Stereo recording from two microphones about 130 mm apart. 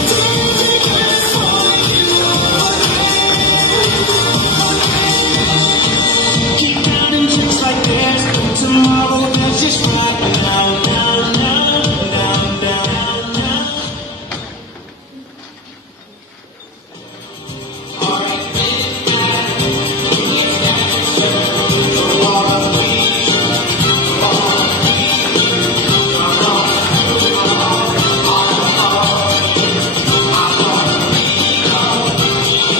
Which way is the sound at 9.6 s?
35° left (ahead or behind).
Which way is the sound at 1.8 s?
45° left (ahead or behind).